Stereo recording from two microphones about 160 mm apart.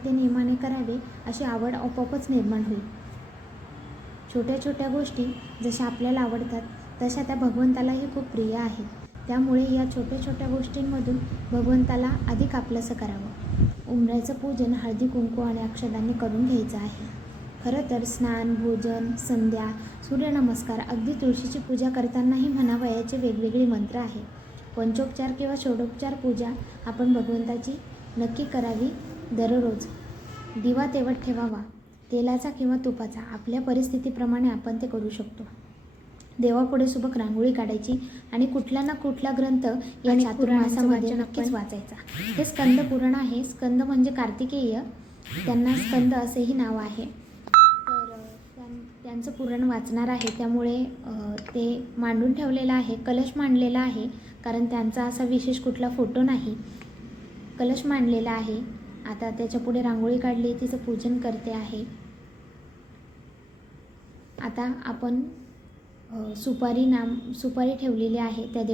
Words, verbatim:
ते नियमाने करावे अशी आवड आपोआपच निर्माण होईल. छोट्या छोट्या गोष्टी जशा आपल्याला आवडतात तशा त्या भगवंतालाही खूप प्रिय आहेत. त्यामुळे या छोट्या छोट्या गोष्टींमधून भगवंताला अधिक आपलंसं करावं. उंबऱ्याचं पूजन हळदी कुंकू आणि अक्षदांनी करून घ्यायचं आहे. खरं तर स्नान, भोजन, संध्या, सूर्यनमस्कार, अगदी तुळशीची पूजा करतानाही म्हणावयाचे वेगवेगळे मंत्र आहे. पंचोपचार किंवा षोडोपचार पूजा आपण भगवंताची नक्की करावी. दररोज दिवा तेवत ठेवावा, तेलाचा किंवा तुपाचा. आपल्या परिस्थितीप्रमाणे आपण ते करू शकतो. देवापुढे सुबक रांगोळी काढायची आणि कुठला ना कुठला ग्रंथ या चातुर्मासामध्ये नक्कीच वाचायचा. हे स्कंद पुराण आहे. स्कंद म्हणजे कार्तिकेय, त्यांना स्कंद असेही नाव आहे. तर त्यांचं पुराण वाचणार आहे, त्यामुळे ते मांडून ठेवलेलं आहे. कलश मांडलेला आहे, कारण त्यांचा असा विशेष कुठला फोटो नाही. कलश मांडलेला आहे. आता त्याच्या पुढे रांगोळी काढली, तिचं पूजन करते आहे. आता आपण सुपारी नाम सुपारी ठेवलेली आहे त्या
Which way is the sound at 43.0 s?
10° right (ahead or behind).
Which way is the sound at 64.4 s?
10° right (ahead or behind).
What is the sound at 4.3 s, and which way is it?
A woman's voice, 15° right (ahead or behind).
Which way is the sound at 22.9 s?
15° right (ahead or behind).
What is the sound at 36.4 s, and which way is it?
A woman's voice, 10° right (ahead or behind).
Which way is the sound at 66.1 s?
5° right (ahead or behind).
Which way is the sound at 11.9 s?
15° right (ahead or behind).